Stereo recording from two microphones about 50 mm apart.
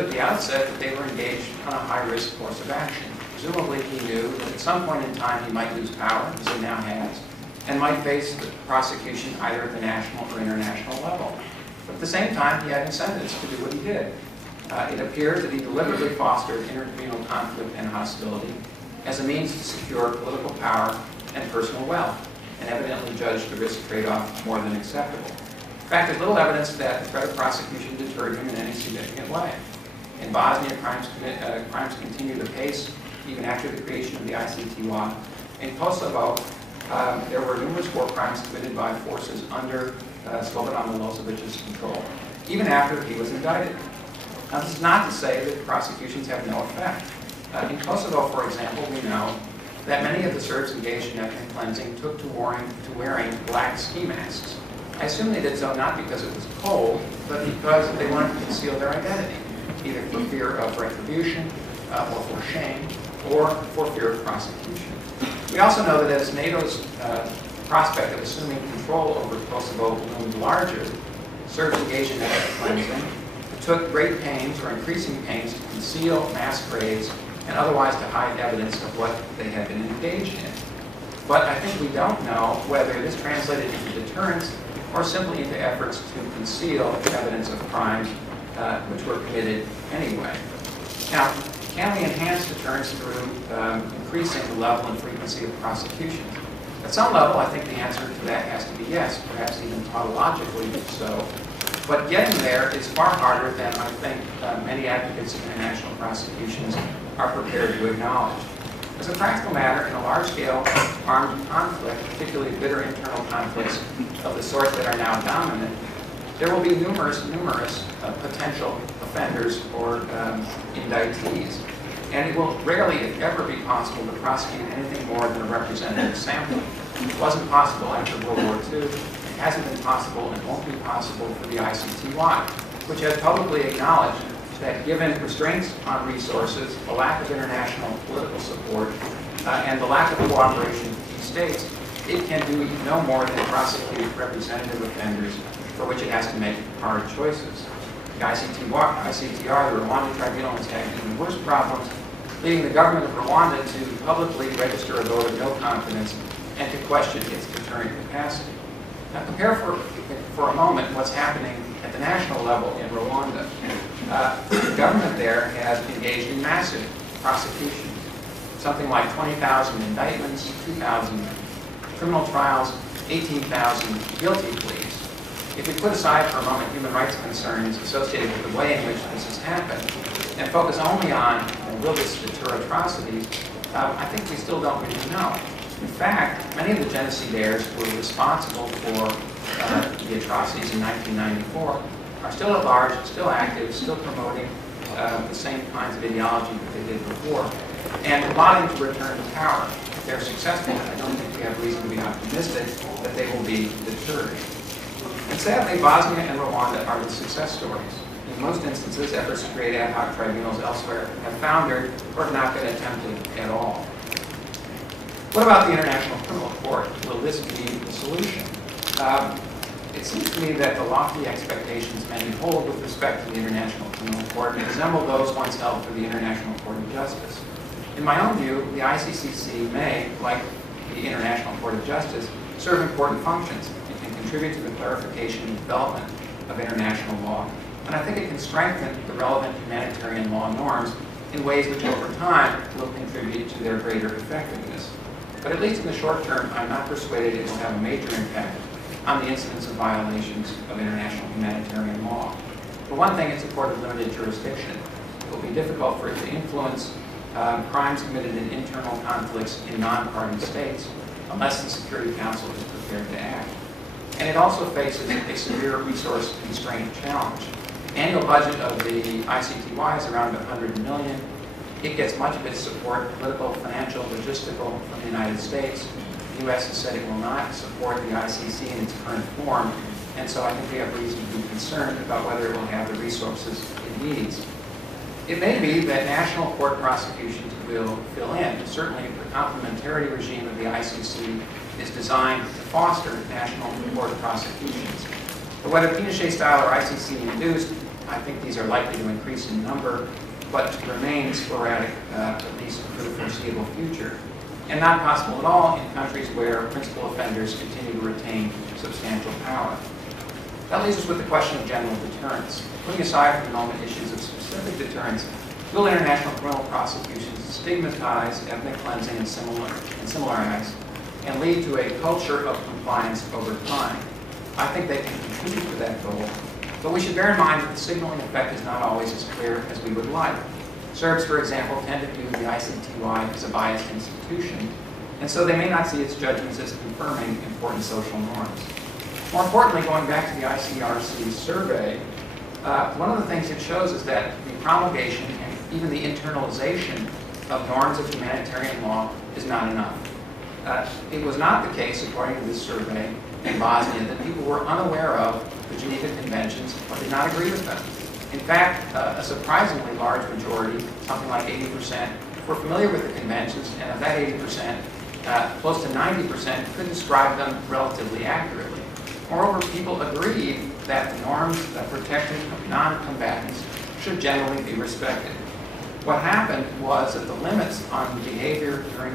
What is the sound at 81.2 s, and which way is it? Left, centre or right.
Speech, centre.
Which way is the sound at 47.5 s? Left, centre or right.
Centre.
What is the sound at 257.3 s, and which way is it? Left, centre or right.
A man's voice, centre.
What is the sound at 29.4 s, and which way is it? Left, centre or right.
Speech, centre.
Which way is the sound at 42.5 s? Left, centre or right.
Centre.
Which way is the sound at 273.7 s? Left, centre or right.
Centre.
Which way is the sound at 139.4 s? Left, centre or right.
Centre.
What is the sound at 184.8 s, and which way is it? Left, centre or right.
Speech, centre.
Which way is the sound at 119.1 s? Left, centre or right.
Centre.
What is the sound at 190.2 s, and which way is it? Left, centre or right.
A man's voice, centre.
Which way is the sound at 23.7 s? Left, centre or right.
Centre.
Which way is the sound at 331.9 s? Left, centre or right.
Centre.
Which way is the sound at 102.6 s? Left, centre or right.
Centre.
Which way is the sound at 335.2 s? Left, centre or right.
Centre.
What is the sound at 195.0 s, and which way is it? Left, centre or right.
A man's voice, centre.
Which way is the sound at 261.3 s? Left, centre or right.
Centre.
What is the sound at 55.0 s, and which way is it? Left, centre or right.
A man's voice, centre.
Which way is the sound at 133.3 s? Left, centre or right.
Centre.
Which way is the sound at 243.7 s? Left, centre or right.
Centre.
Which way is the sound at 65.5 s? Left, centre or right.
Centre.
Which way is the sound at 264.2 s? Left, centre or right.
Centre.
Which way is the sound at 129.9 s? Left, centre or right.
Centre.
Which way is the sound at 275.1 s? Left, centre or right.
Centre.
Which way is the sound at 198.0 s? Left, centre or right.
Centre.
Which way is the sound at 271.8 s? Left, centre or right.
Centre.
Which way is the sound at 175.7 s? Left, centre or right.
Centre.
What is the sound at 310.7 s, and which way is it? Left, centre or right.
A man's voice, centre.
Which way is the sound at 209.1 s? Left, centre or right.
Centre.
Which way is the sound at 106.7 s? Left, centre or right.
Centre.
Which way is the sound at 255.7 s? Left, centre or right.
Centre.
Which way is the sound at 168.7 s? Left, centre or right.
Centre.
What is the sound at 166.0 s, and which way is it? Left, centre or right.
Speech, centre.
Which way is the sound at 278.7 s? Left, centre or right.
Centre.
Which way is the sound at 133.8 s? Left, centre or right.
Centre.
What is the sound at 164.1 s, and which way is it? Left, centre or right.
A man's voice, centre.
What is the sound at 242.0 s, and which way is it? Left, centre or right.
Speech, centre.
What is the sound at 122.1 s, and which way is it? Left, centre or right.
Speech, centre.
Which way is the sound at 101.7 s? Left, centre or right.
Centre.